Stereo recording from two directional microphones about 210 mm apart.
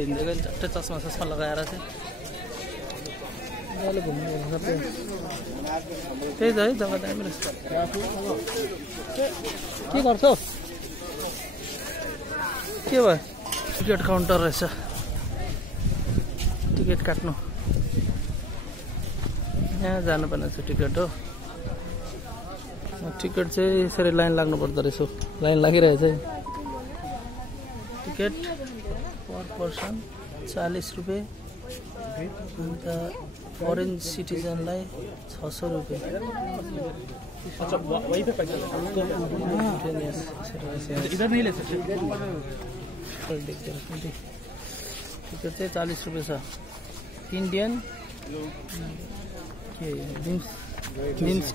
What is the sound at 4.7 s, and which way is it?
Speech, 50° left (ahead or behind).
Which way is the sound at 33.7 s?
Centre (ahead or behind).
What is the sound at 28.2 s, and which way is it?
Speech, centre (ahead or behind).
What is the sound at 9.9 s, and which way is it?
Speech, 25° left (ahead or behind).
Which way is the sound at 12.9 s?
5° right (ahead or behind).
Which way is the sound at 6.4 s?
Centre (ahead or behind).